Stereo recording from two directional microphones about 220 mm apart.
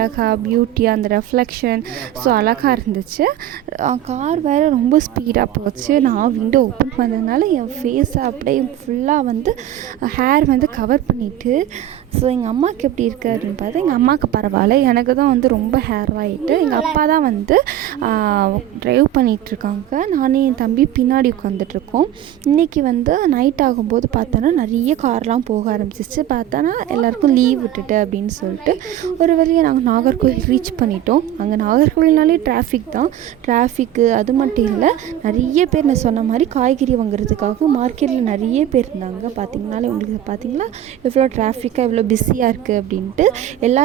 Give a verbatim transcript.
அழகா பியூட்டியாக அந்த reflection so அழகாக இருந்துச்சு. கார் வேறு ரொம்ப ஸ்பீடாக போச்சு. நான் விண்டோ ஓப்பன் பண்ணதுனால என் ஃபேஸை அப்படியே ஃபுல்லாக வந்து ஹேர் வந்து கவர் பண்ணிவிட்டு. ஸோ எங்கள் அம்மாவுக்கு எப்படி இருக்குது அப்படின்னு பார்த்தா எங்கள் அம்மாவுக்கு பரவாயில்ல, எனக்கு தான் வந்து ரொம்ப ஹேர் ஆகிட்டு. எங்கள் அப்பா தான் வந்து ட்ரைவ் பண்ணிகிட்ருக்காங்க, நானே என் தம்பி பின்னாடி உட்காந்துட்ருக்கோம். இன்றைக்கி வந்து நைட் ஆகும்போது பார்த்தோன்னா நிறைய கார்லாம் போக ஆரம்பிச்சிச்சு. பார்த்தோன்னா எல்லாேருக்கும் லீவ் விட்டுட்டு அப்படின்னு சொல்லிட்டு ஒரு வழியாக நாங்கள் நாகர்கோவில் ரீச் பண்ணிட்டோம். அங்கே நாகர்கோவில்னாலே டிராஃபிக் தான். டிராஃபிக்கு அது மட்டும் இல்லை, நிறைய பேர் நான் சொன்ன மாதிரி காய்கறி வாங்குறதுக்காக மார்க்கெட்டில் நிறைய பேர் இருந்தாங்க. பார்த்திங்கனாலே உங்களுக்கு பார்த்தீங்களா எவ்வளோ டிராஃபிக்காக எவ்வளோ பிஸியாக இருக்குது அப்படின்ட்டு. எல்லா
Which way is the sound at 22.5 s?
35° right (ahead or behind).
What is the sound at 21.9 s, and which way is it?
Speech, 20° right (ahead or behind).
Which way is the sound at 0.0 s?
45° right (ahead or behind).